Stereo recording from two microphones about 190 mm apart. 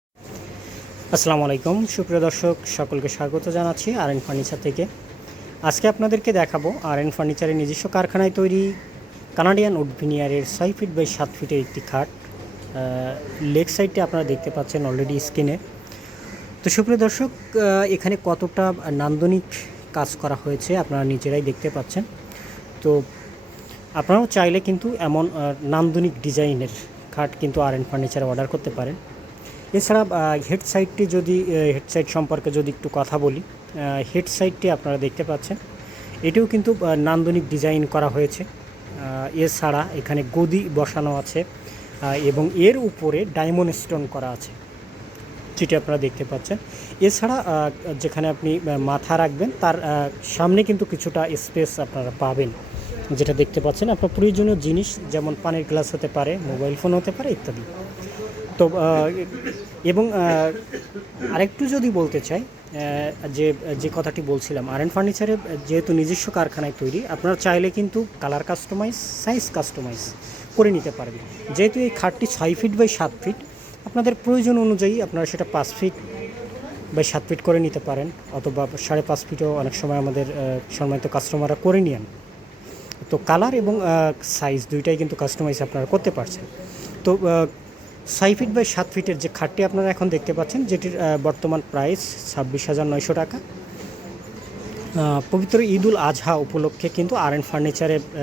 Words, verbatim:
আসসালামু আলাইকুম সুপ্রিয় দর্শক, সকলকে স্বাগত জানাচ্ছি আরএন ফার্নিচার থেকে। আজকে আপনাদেরকে দেখাবো আরএন ফার্নিচারের নিজস্ব কারখানায় তৈরি কানাডিয়ান উড ভিনিয়ারের ছয় ফিট বাই সাত ফিটের একটি খাট। লেগ সাইডটা আপনারা দেখতে পাচ্ছেন অলরেডি স্ক্রিনে। তো সুপ্রিয় দর্শক, এখানে কতটা নান্দনিক কাজ করা হয়েছে আপনারা নিজেরাই দেখতে পাচ্ছেন। তো আপনারাও চাইলে কিন্তু এমন নান্দনিক ডিজাইনের খাট কিন্তু আরএন ফার্নিচারে অর্ডার করতে পারেন। এছাড়া হেড সাইডটি যদি হেড সাইড সম্পর্কে যদি একটু কথা বলি, হেড সাইডটি আপনারা দেখতে পাচ্ছেন এটিও কিন্তু নান্দনিক ডিজাইন করা হয়েছে। এছাড়া এখানে গদি বসানো আছে এবং এর উপরে ডায়মন্ড স্টোন করা আছে, যেটি আপনারা দেখতে পাচ্ছেন। এছাড়া যেখানে আপনি মাথা রাখবেন তার সামনে কিন্তু কিছুটা স্পেস আপনারা পাবেন, যেটা দেখতে পাচ্ছেন। আপনার প্রয়োজনীয় জিনিস যেমন পানির গ্লাস হতে পারে, মোবাইল ফোন হতে পারে ইত্যাদি। তো এবং আরেকটু যদি বলতে চাই, যে যে কথাটি বলছিলাম, আরএন ফার্নিচারে যেহেতু নিজস্ব কারখানায় তৈরি, আপনারা চাইলে কিন্তু কালার কাস্টমাইজ, সাইজ কাস্টমাইজ করে নিতে পারবেন। যেহেতু এই খাটটি ছয় ফিট বাই সাত ফিট, আপনাদের প্রয়োজন অনুযায়ী আপনারা সেটা পাঁচ ফিট বাই সাত ফিট করে নিতে পারেন, অথবা সাড়ে পাঁচ ফিটও অনেক সময় আমাদের সম্মানিত কাস্টমাররা করে নিয়েন। তো কালার এবং সাইজ দুইটাই কিন্তু কাস্টমাইজ আপনারা করতে পারছেন। তো ছয় ফিট বাই সাত ফিটের যে খাটটি আপনারা এখন দেখতে পাচ্ছেন, যেটির বর্তমান প্রাইস ছাব্বিশ হাজার নয়শো টাকা। পবিত্র ঈদ উল আজহা উপলক্ষে কিন্তু আরএন ফার্নিচারে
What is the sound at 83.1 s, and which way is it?
Speech, centre (ahead or behind).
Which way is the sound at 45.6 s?
5° left (ahead or behind).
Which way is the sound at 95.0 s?
Centre (ahead or behind).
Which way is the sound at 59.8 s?
10° left (ahead or behind).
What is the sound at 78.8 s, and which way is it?
Speech, centre (ahead or behind).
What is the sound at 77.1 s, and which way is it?
Speech, centre (ahead or behind).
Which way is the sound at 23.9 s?
5° left (ahead or behind).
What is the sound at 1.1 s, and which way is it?
Speech, centre (ahead or behind).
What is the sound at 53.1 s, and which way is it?
Speech, 25° left (ahead or behind).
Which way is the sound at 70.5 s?
10° left (ahead or behind).